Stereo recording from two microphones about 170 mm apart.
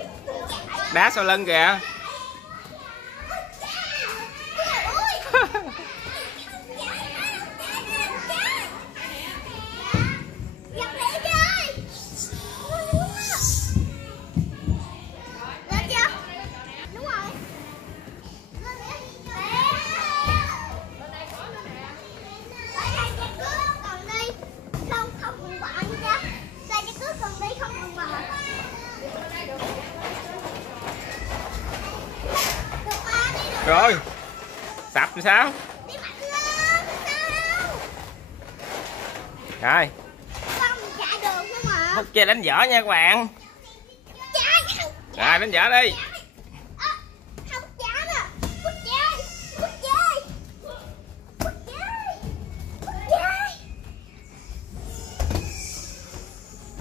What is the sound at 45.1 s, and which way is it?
Speech, 5° left (ahead or behind).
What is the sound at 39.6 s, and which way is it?
Speech, 15° left (ahead or behind).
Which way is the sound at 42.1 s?
10° left (ahead or behind).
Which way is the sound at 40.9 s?
50° left (ahead or behind).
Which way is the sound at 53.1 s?
10° left (ahead or behind).